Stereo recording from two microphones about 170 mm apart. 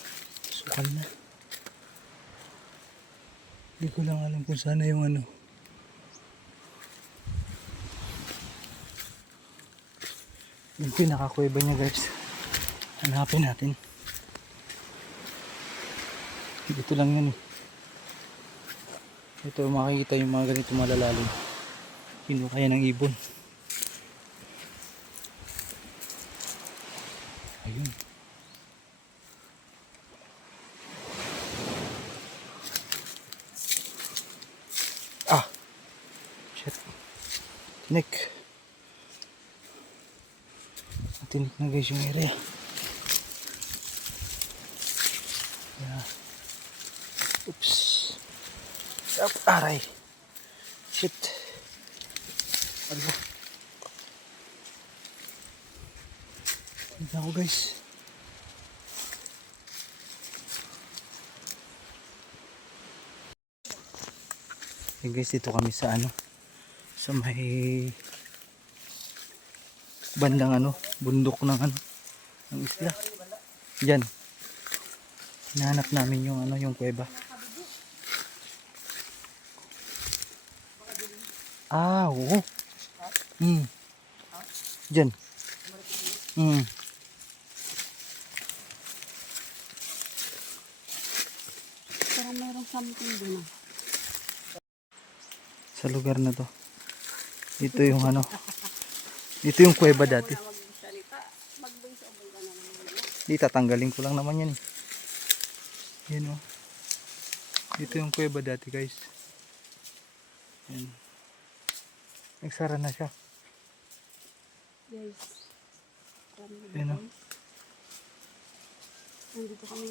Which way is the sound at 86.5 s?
90° left.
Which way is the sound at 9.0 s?
85° left.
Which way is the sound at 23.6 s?
65° left (ahead or behind).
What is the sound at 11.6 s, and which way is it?
Speech, 25° right (ahead or behind).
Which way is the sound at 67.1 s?
10° right (ahead or behind).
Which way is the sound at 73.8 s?
85° left.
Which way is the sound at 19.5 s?
25° right (ahead or behind).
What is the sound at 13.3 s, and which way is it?
Speech, 25° right (ahead or behind).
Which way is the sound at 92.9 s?
85° left.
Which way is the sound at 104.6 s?
90° left.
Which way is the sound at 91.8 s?
75° left (ahead or behind).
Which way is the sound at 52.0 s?
80° left.